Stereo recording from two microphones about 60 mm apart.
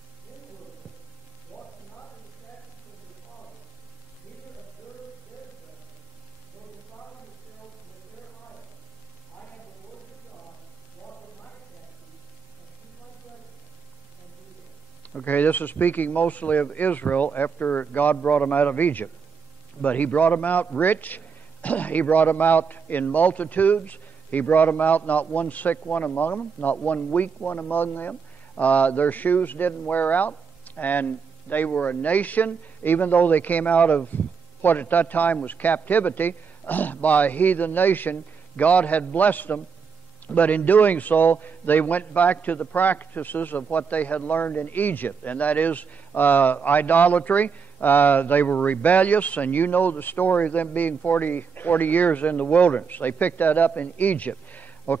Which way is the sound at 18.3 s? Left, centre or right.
Left.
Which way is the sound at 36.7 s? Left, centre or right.
Left.